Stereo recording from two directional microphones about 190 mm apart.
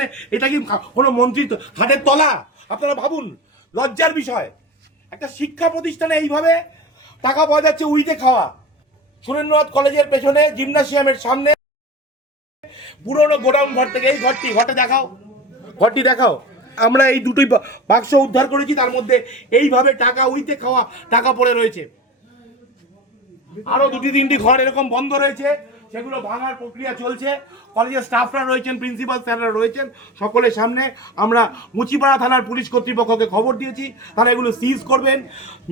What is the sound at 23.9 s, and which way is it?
A man's voice, 35° left (ahead or behind).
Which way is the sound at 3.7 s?
20° left (ahead or behind).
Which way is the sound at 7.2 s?
25° left (ahead or behind).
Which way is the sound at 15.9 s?
25° left (ahead or behind).